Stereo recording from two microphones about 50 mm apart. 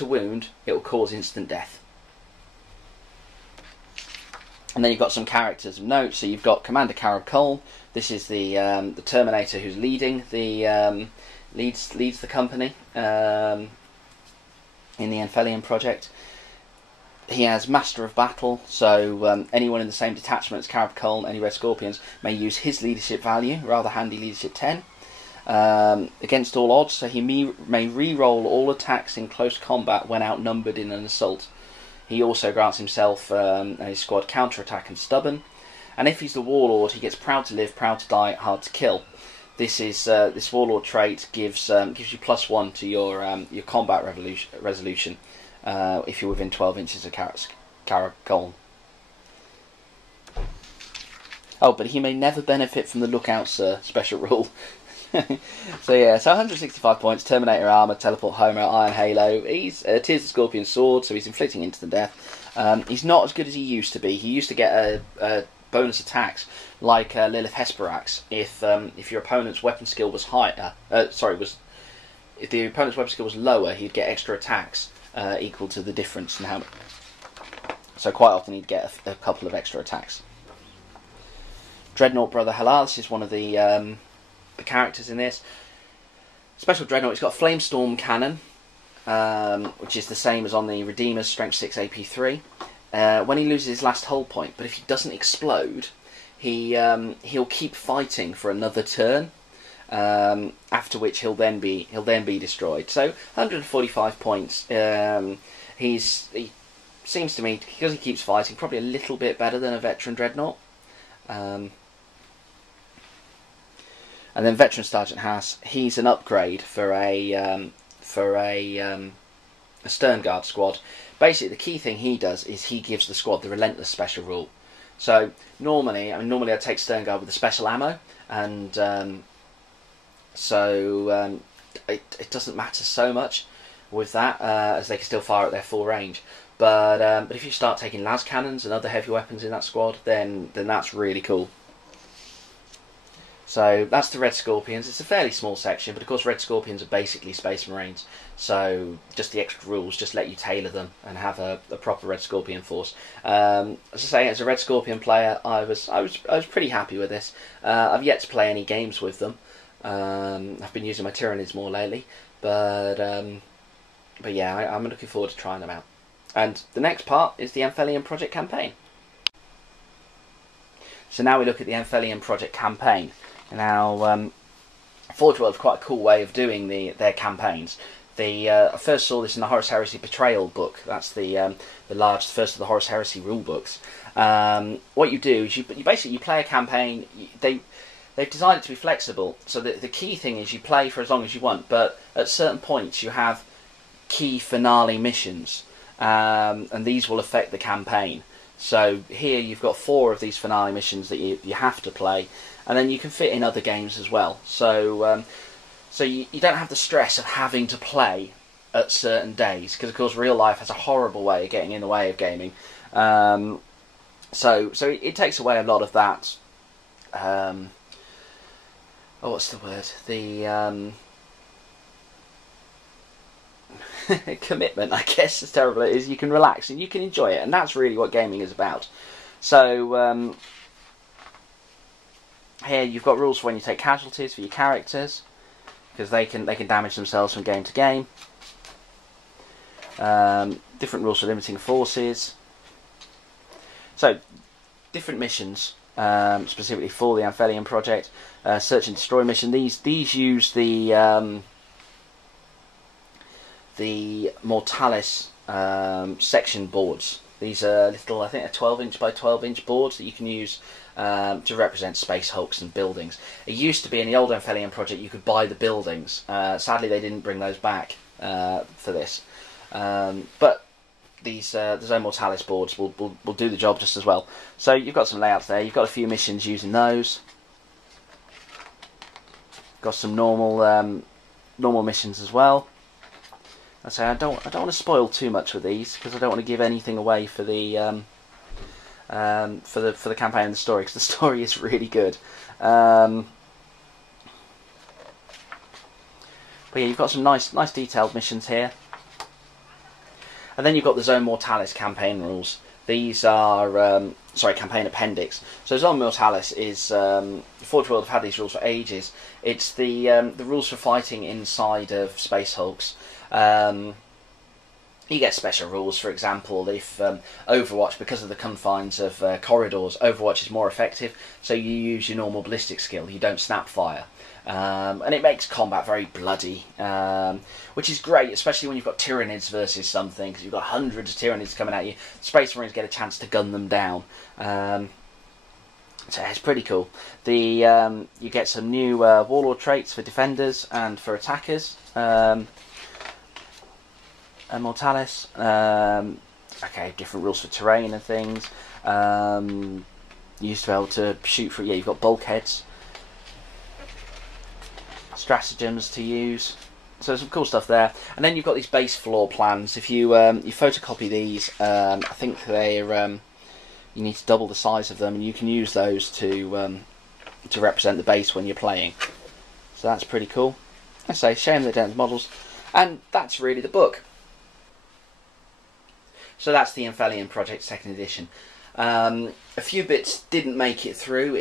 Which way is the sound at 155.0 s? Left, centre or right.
Left.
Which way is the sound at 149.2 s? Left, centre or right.
Left.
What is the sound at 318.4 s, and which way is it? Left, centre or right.
Speech, left.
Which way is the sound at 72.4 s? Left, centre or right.
Left.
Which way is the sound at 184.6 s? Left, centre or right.
Left.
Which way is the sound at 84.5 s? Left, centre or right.
Left.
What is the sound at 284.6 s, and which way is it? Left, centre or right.
Speech, left.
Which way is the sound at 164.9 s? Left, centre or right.
Left.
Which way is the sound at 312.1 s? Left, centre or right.
Left.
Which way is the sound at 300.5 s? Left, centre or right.
Left.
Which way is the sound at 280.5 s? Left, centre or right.
Left.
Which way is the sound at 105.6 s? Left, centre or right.
Left.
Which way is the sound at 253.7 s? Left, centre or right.
Left.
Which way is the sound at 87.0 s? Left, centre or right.
Left.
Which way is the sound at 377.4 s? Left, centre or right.
Left.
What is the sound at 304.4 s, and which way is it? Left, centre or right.
Speech, left.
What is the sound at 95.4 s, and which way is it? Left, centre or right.
Speech, left.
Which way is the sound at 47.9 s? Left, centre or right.
Left.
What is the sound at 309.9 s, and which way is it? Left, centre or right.
Speech, left.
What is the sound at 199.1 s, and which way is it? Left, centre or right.
Speech, left.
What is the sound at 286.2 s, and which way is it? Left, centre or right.
Speech, left.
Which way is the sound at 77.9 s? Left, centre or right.
Left.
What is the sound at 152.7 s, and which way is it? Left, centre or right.
Speech, left.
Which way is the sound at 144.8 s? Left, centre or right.
Left.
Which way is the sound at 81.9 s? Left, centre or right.
Left.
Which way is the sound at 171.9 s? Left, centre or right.
Left.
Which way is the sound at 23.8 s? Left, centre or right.
Left.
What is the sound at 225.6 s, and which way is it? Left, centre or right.
Speech, left.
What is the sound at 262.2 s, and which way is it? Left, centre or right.
Speech, left.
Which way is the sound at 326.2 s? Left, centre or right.
Left.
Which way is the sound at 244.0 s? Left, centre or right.
Left.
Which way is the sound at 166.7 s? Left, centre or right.
Left.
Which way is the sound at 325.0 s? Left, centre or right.
Left.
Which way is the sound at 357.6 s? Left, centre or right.
Left.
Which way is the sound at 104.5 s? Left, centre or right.
Left.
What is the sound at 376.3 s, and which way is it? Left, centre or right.
Speech, left.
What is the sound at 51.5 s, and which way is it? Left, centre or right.
Speech, left.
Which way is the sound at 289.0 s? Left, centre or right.
Left.